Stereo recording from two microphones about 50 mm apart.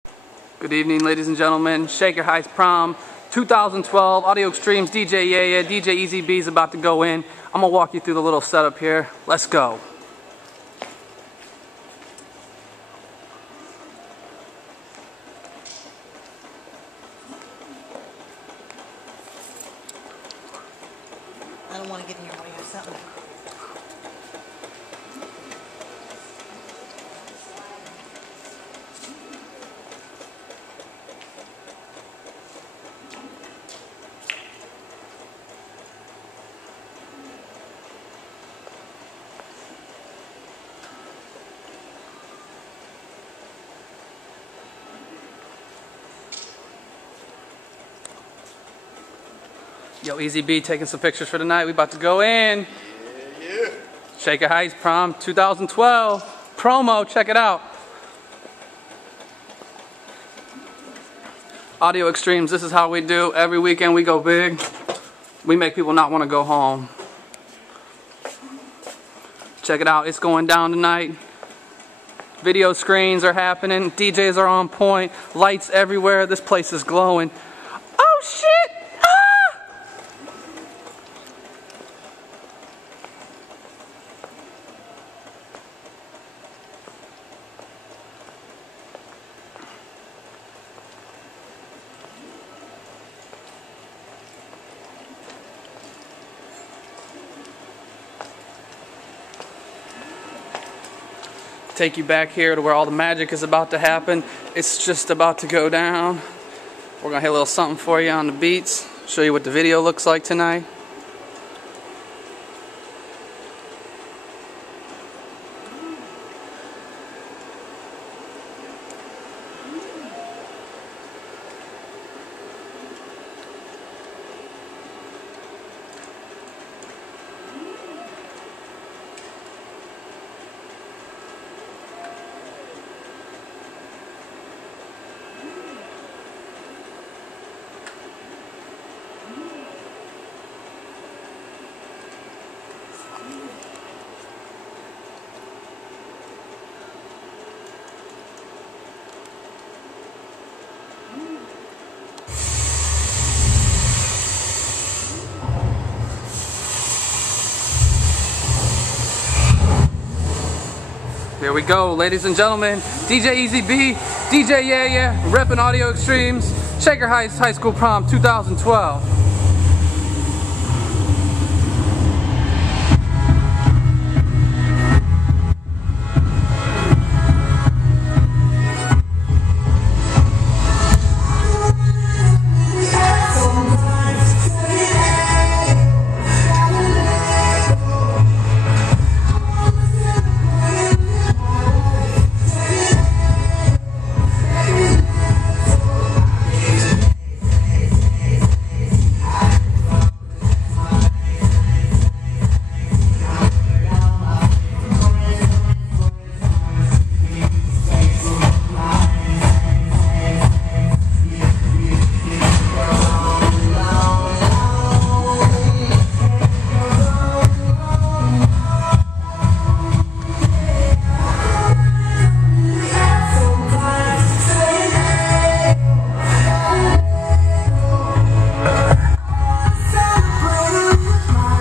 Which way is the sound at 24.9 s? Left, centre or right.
Centre.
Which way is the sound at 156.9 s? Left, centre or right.
Right.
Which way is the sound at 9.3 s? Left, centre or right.
Left.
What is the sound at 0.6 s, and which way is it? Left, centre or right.
Speech, centre.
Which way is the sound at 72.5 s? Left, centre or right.
Centre.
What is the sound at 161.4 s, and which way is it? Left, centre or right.
Speech, centre.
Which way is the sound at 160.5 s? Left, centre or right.
Right.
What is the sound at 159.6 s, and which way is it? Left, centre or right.
Vehicle, right.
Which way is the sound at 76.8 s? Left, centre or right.
Left.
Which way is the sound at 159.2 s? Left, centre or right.
Right.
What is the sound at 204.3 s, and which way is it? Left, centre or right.
Music, centre.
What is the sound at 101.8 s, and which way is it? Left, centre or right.
Speech, centre.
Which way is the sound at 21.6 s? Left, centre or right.
Centre.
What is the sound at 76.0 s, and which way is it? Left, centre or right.
A man's voice, left.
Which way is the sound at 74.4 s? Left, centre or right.
Left.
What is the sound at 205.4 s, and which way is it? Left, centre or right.
Music, right.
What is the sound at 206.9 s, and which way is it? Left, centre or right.
Music, right.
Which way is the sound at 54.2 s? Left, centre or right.
Centre.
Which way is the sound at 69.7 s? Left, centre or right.
Centre.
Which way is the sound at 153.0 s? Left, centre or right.
Left.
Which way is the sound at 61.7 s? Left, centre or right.
Centre.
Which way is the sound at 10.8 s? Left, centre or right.
Left.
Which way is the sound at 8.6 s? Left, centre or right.
Left.